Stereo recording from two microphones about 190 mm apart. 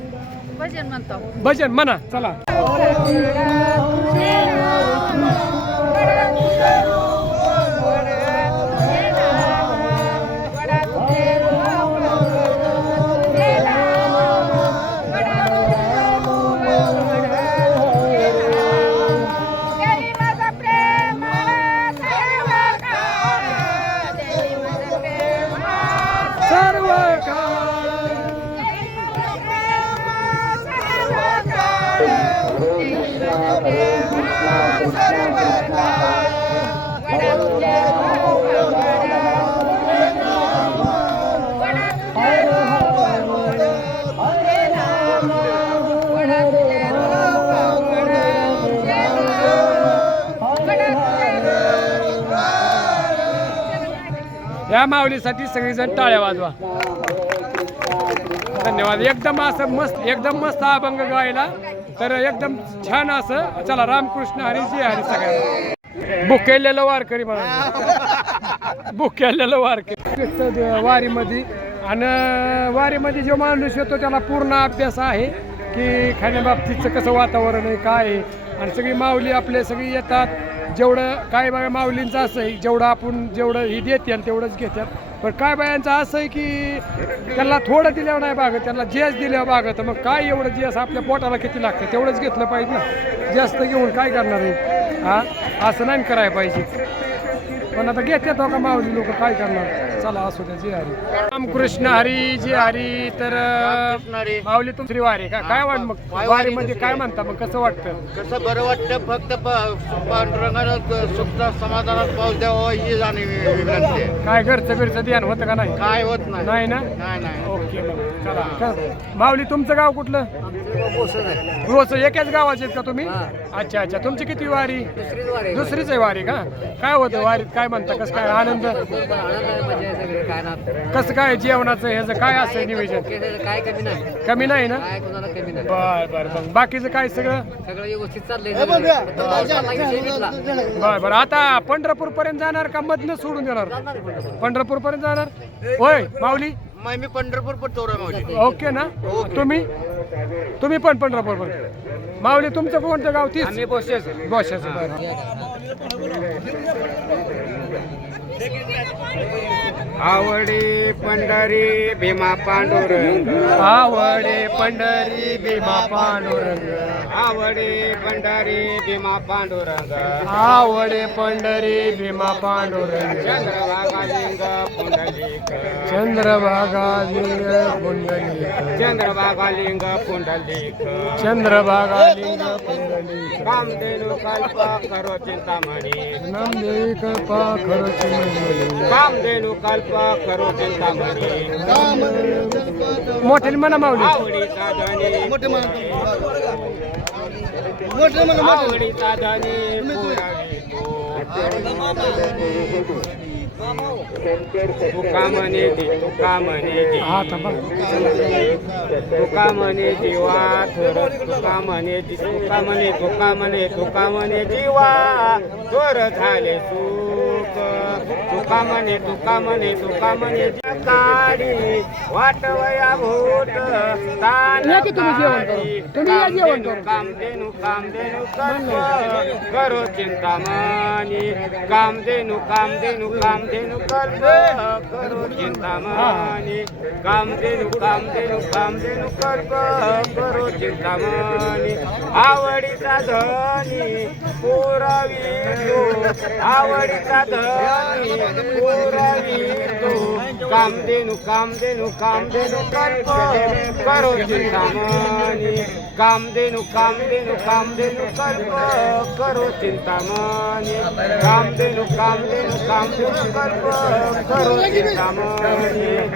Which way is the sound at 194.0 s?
20° left (ahead or behind).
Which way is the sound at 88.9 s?
Centre (ahead or behind).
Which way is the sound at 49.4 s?
Centre (ahead or behind).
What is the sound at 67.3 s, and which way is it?
A man's voice, 15° right (ahead or behind).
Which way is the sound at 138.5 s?
15° right (ahead or behind).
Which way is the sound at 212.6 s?
20° left (ahead or behind).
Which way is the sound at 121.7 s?
Centre (ahead or behind).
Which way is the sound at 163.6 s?
10° right (ahead or behind).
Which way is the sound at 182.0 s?
35° right (ahead or behind).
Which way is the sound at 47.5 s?
25° right (ahead or behind).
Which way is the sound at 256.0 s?
20° left (ahead or behind).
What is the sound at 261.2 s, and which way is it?
Speech, 15° left (ahead or behind).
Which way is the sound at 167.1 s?
20° left (ahead or behind).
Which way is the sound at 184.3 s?
20° left (ahead or behind).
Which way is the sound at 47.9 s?
Centre (ahead or behind).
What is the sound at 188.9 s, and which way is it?
Speech, 20° left (ahead or behind).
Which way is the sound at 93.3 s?
15° right (ahead or behind).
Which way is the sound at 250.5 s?
20° left (ahead or behind).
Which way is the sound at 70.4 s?
15° right (ahead or behind).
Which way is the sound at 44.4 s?
15° right (ahead or behind).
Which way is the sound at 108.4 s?
5° left (ahead or behind).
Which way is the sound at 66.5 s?
5° left (ahead or behind).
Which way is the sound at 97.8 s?
5° right (ahead or behind).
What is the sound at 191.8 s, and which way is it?
Music, 50° right (ahead or behind).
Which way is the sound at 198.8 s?
25° left (ahead or behind).